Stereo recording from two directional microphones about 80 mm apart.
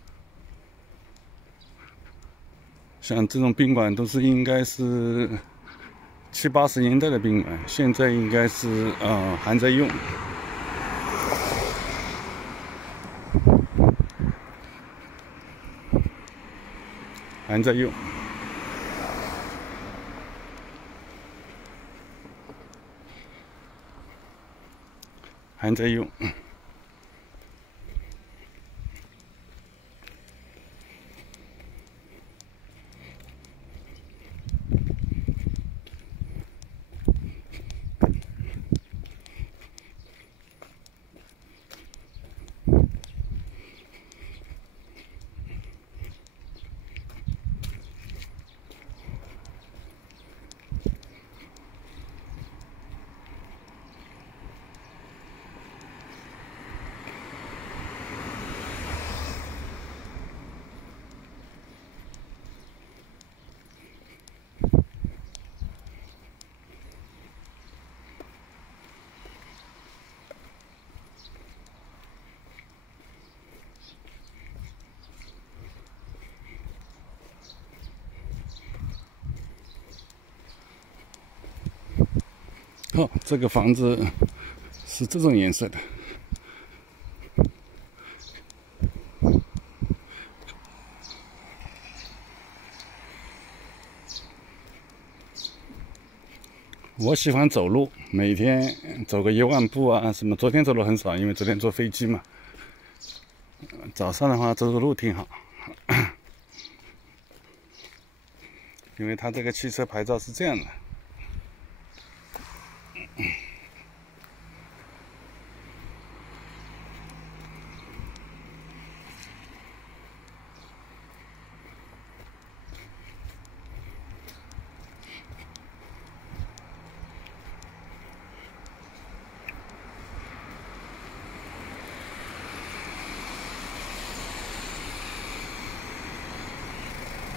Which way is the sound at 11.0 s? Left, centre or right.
Left.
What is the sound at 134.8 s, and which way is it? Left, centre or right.
Vehicle, centre.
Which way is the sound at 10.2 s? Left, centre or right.
Centre.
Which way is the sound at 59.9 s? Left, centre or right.
Centre.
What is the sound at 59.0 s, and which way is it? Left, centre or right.
Vehicle, left.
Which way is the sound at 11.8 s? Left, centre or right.
Centre.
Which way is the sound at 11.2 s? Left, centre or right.
Left.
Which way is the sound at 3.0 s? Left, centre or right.
Right.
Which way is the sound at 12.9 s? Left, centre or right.
Right.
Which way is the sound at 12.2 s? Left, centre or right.
Centre.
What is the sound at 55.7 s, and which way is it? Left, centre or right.
Vehicle, centre.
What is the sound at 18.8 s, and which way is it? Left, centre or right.
Vehicle, left.